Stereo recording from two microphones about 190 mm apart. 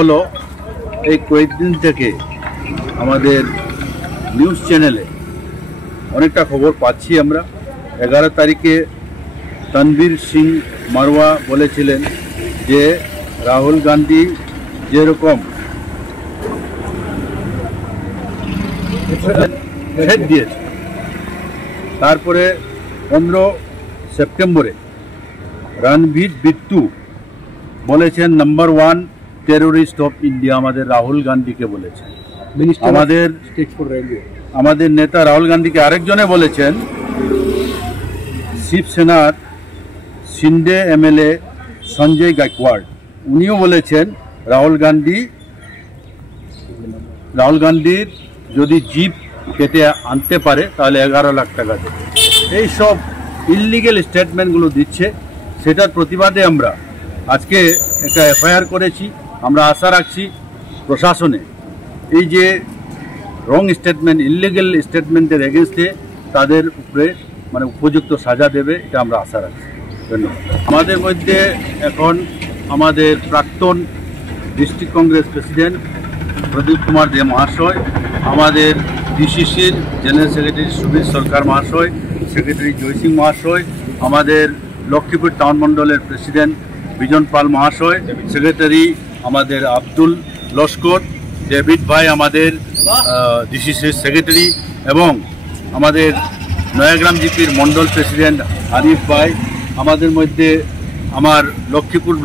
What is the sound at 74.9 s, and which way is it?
A man's voice, 10° left (ahead or behind).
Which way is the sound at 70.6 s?
10° left (ahead or behind).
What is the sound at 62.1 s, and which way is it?
A man's voice, 10° left (ahead or behind).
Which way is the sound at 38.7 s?
10° left (ahead or behind).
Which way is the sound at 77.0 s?
10° left (ahead or behind).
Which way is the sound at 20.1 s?
15° left (ahead or behind).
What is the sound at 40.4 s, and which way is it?
Speech, 10° left (ahead or behind).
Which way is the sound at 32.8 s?
15° left (ahead or behind).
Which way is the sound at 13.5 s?
20° left (ahead or behind).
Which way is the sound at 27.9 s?
10° left (ahead or behind).